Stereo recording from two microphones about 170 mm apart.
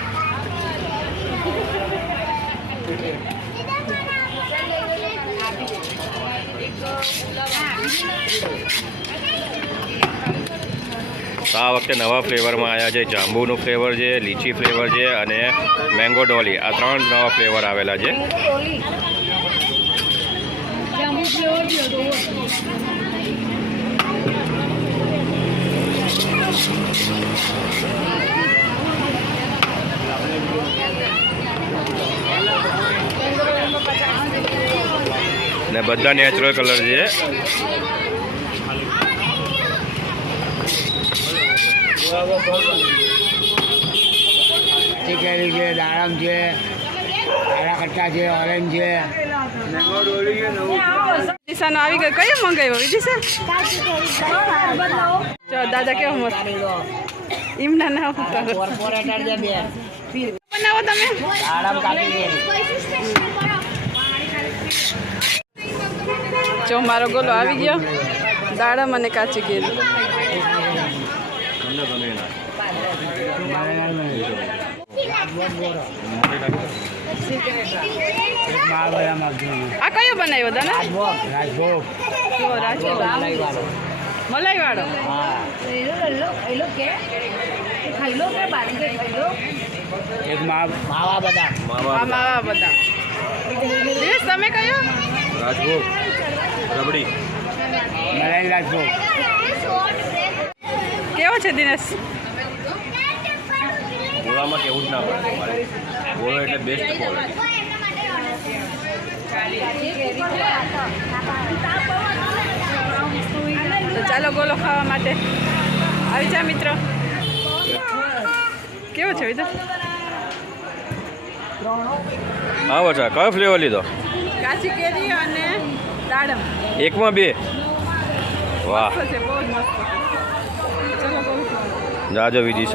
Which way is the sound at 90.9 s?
40° left (ahead or behind).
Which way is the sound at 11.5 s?
5° right (ahead or behind).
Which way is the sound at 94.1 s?
Centre (ahead or behind).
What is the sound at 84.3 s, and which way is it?
Speech, 10° left (ahead or behind).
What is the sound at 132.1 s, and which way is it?
Speech, 10° left (ahead or behind).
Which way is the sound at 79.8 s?
Centre (ahead or behind).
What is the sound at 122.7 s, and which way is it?
A woman's voice, 5° left (ahead or behind).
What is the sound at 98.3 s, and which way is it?
Speech, 60° right (ahead or behind).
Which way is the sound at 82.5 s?
10° left (ahead or behind).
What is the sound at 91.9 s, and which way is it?
Speech, 5° left (ahead or behind).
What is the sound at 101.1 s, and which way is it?
Speech, centre (ahead or behind).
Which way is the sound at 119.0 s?
Centre (ahead or behind).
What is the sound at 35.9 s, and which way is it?
Speech, 5° right (ahead or behind).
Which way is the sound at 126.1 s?
10° right (ahead or behind).